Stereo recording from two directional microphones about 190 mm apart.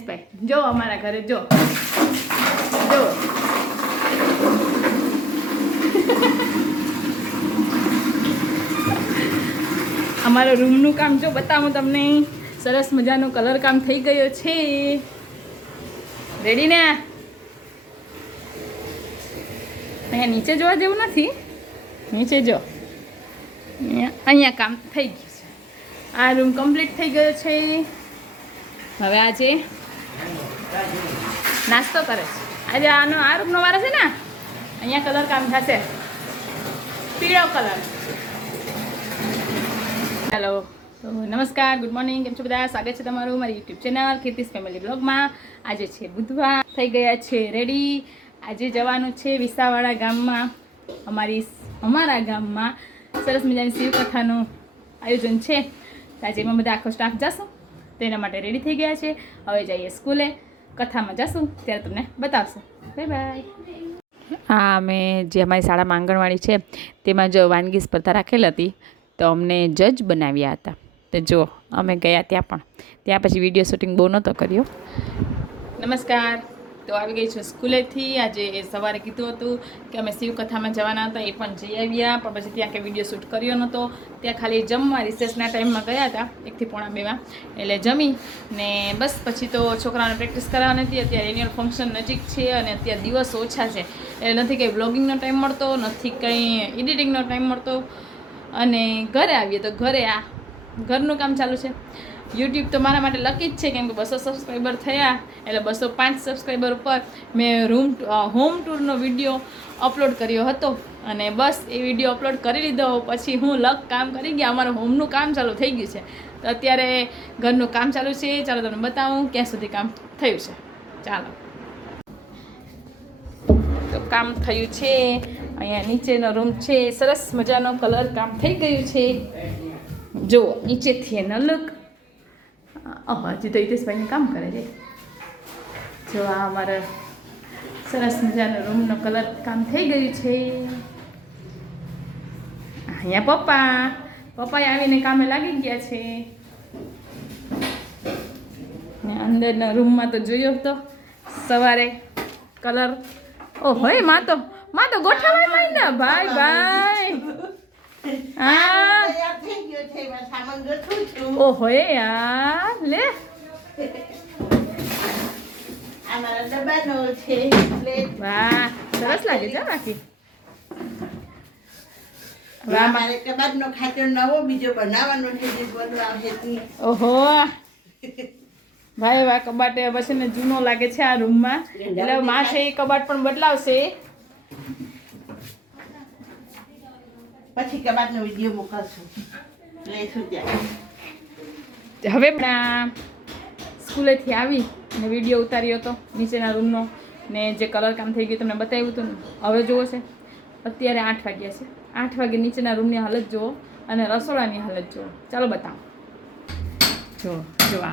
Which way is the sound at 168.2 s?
15° left (ahead or behind).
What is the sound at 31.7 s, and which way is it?
A woman's voice, 10° left (ahead or behind).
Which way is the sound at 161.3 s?
15° left (ahead or behind).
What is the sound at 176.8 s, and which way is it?
Speech, 20° left (ahead or behind).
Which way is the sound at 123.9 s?
10° left (ahead or behind).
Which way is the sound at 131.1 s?
10° left (ahead or behind).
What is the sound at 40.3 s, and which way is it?
A woman's voice, 5° left (ahead or behind).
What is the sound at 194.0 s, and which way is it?
A woman's voice, 10° left (ahead or behind).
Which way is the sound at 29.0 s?
35° left (ahead or behind).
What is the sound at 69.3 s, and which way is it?
Speech, 45° right (ahead or behind).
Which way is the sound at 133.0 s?
15° left (ahead or behind).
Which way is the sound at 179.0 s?
20° left (ahead or behind).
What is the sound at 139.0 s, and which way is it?
A woman's voice, 15° left (ahead or behind).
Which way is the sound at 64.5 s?
50° right (ahead or behind).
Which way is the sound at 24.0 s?
5° left (ahead or behind).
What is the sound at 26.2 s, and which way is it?
A woman's voice, 5° left (ahead or behind).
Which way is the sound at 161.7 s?
10° left (ahead or behind).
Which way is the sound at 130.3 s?
30° right (ahead or behind).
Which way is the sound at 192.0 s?
Centre (ahead or behind).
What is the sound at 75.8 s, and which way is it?
A woman's voice, 5° right (ahead or behind).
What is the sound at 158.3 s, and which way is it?
A child's voice, 20° left (ahead or behind).